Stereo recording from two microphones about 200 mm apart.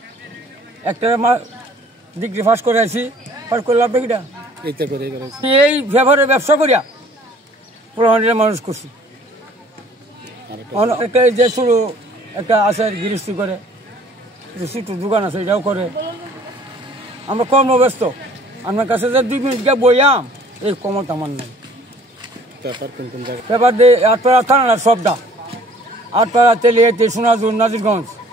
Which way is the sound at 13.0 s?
30° right (ahead or behind).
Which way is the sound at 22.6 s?
55° right (ahead or behind).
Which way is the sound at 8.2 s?
30° right (ahead or behind).